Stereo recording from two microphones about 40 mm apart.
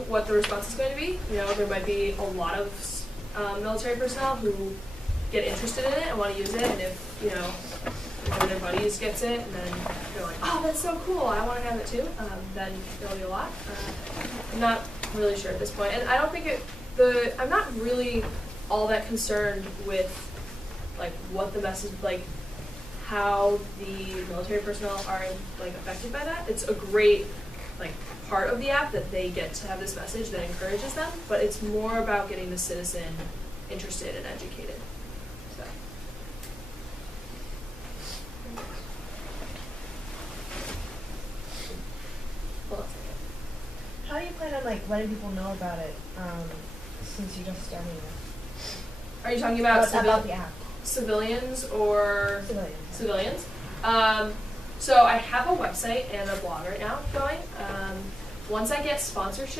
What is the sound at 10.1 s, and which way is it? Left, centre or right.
A woman's voice, centre.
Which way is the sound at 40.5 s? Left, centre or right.
Centre.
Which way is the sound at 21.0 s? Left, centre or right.
Centre.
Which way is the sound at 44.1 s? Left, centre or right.
Centre.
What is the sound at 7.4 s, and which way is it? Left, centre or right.
Speech, left.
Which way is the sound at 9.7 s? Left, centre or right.
Centre.